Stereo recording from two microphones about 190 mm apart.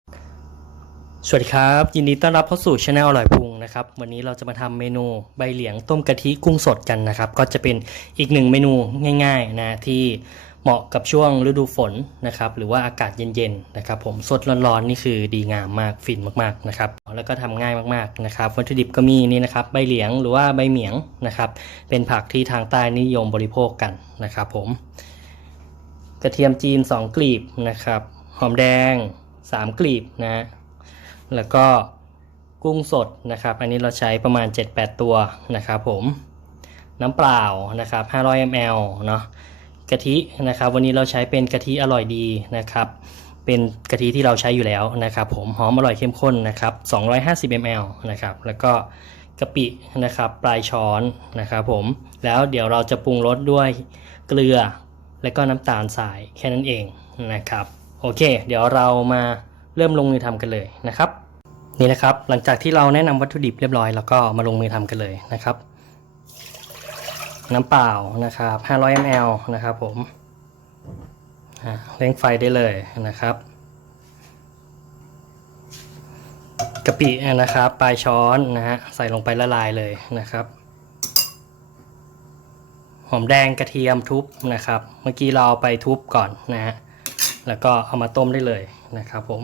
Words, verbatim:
สวัสดีครับยินดีต้อนรับเข้าสู่ Channel อร่อยพุงนะครับวันนี้เราจะมาทำเมนูใบเหลียงต้มกะทิกุ้งสดกันนะครับก็จะเป็นอีกหนึ่งเมนูง่ายๆนะที่เหมาะกับช่วงฤดูฝนนะครับหรือว่าอากาศเย็นๆนะครับผมสดร้อนๆนี่คือดีงามมากฟินมากๆนะครับแล้วก็ทำง่ายมากๆนะครับวัตถุดิบก็มีนี่นะครับใบเหลียงหรือว่าใบเหมียงนะครับเป็นผักที่ทางใต้นิยมบริโภคกันนะครับผมกระเทียมจีนสองกลีบนะครับหอมแดงสามกลีบนะแล้วก็กุ้งสดนะครับอันนี้เราใช้ประมาณ เจ็ดแปด ตัวนะครับผมน้ำเปล่านะครับห้าร้อยมิลลิลิตร เนาะกะทินะครับวันนี้เราใช้เป็นกะทิอร่อยดีนะครับเป็นกะทิที่เราใช้อยู่แล้วนะครับผมหอมอร่อยเข้มข้นนะครับสองร้อยห้าสิบมิลลิลิตร นะครับแล้วก็กะปินะครับปลายช้อนนะครับผมแล้วเดี๋ยวเราจะปรุงรสด้วยเกลือและก็น้ำตาลทรายแค่นั้นเองนะครับโอเคเดี๋ยวเรามาเริ่มลงมือทำกันเลยนะครับนี่นะครับหลังจากที่เราแนะนำวัตถุดิบเรียบร้อยแล้วก็มาลงมือทำกันเลยนะครับน้ำเปล่านะครับห้าร้อยมิลลิลิตร นะครับผมเร่งไฟได้เลยนะครับกะปินะครับปลายช้อนนะฮะใส่ลงไปละลายเลยนะครับหอมแดงกระเทียมทุบนะครับเมื่อกี้เราเอาไปทุบก่อนนะฮะแล้วก็เอามาต้มได้เลยนะครับผม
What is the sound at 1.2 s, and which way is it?
Speech, 40° right (ahead or behind).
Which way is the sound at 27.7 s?
45° right (ahead or behind).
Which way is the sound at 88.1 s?
60° right (ahead or behind).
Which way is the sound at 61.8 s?
45° right (ahead or behind).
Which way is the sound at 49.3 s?
35° right (ahead or behind).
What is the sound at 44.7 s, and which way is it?
Speech, 40° right (ahead or behind).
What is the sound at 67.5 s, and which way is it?
Speech, 55° right (ahead or behind).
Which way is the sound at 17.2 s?
40° right (ahead or behind).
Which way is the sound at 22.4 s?
45° right (ahead or behind).